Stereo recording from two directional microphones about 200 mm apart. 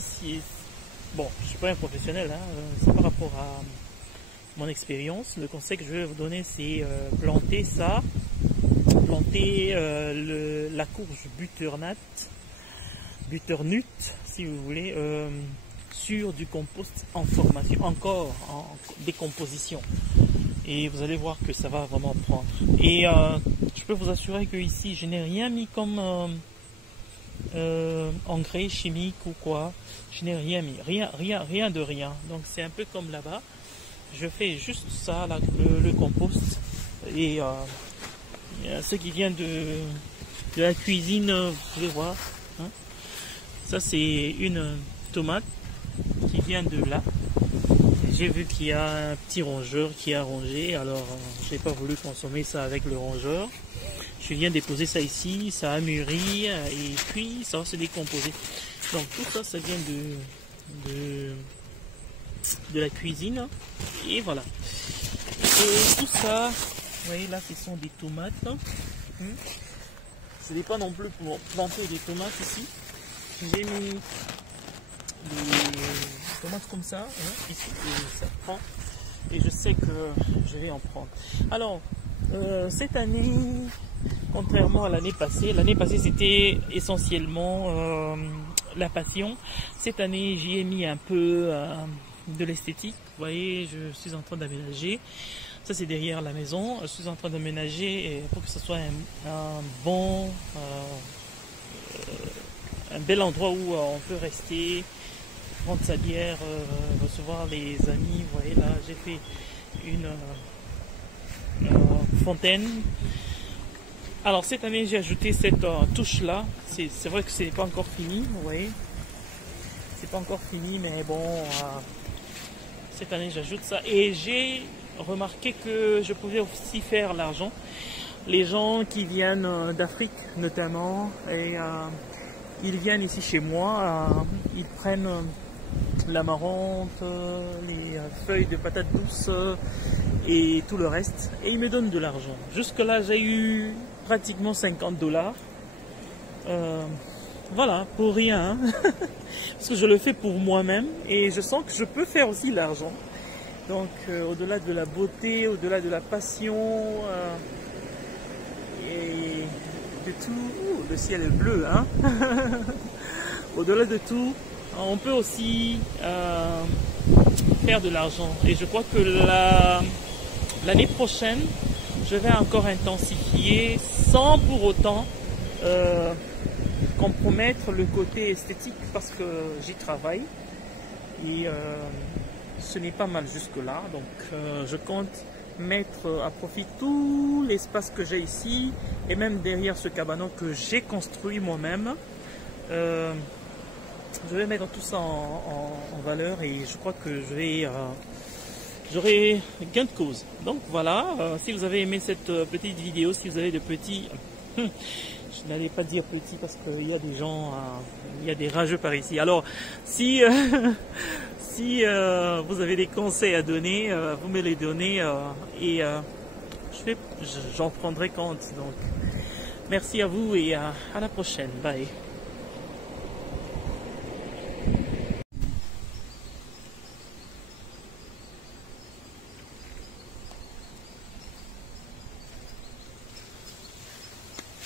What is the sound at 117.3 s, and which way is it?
Speech, 10° left (ahead or behind).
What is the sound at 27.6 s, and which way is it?
Speech, 5° right (ahead or behind).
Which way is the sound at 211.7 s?
Centre (ahead or behind).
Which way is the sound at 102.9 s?
Centre (ahead or behind).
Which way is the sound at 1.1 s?
10° left (ahead or behind).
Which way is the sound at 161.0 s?
15° left (ahead or behind).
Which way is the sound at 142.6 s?
30° left (ahead or behind).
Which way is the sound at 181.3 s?
15° left (ahead or behind).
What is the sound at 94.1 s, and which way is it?
Speech, centre (ahead or behind).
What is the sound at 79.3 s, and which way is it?
Speech, 25° left (ahead or behind).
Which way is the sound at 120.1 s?
15° left (ahead or behind).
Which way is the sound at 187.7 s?
15° left (ahead or behind).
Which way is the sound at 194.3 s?
5° left (ahead or behind).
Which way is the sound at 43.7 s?
Centre (ahead or behind).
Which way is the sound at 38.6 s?
5° right (ahead or behind).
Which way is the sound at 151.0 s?
15° left (ahead or behind).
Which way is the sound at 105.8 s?
Centre (ahead or behind).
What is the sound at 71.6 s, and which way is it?
Speech, 20° left (ahead or behind).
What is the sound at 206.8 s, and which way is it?
Speech, 20° left (ahead or behind).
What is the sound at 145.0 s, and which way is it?
Speech, 5° left (ahead or behind).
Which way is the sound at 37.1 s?
Centre (ahead or behind).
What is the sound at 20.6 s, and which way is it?
Speech, centre (ahead or behind).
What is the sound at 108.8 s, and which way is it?
Speech, centre (ahead or behind).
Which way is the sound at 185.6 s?
15° left (ahead or behind).